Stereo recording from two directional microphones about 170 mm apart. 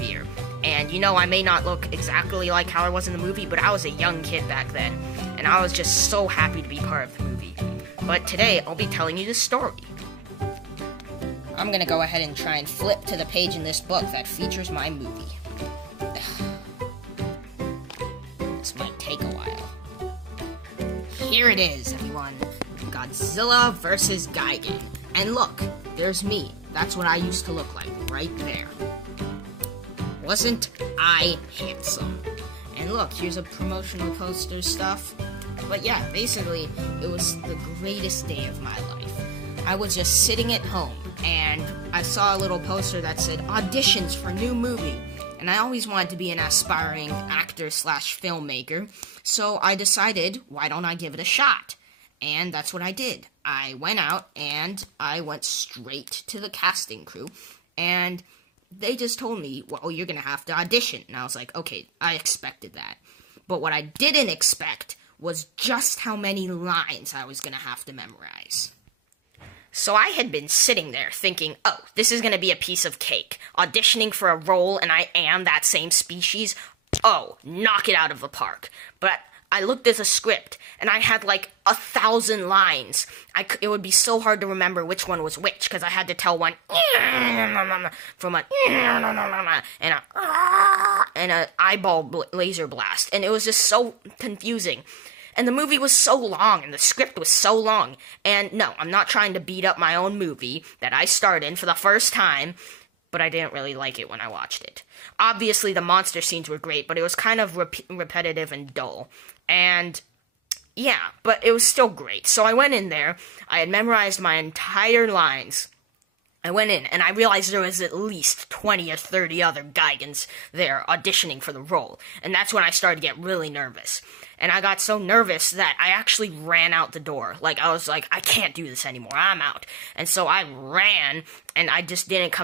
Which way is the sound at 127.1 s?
30° right (ahead or behind).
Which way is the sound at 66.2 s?
20° right (ahead or behind).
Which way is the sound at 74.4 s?
15° right (ahead or behind).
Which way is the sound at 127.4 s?
15° right (ahead or behind).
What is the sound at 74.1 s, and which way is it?
Speech, 30° right (ahead or behind).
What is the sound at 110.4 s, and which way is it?
Speech, 15° right (ahead or behind).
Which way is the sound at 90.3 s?
20° right (ahead or behind).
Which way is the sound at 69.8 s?
15° right (ahead or behind).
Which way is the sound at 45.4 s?
20° right (ahead or behind).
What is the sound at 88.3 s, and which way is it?
Speech, 15° right (ahead or behind).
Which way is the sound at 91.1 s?
15° right (ahead or behind).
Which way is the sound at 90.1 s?
30° right (ahead or behind).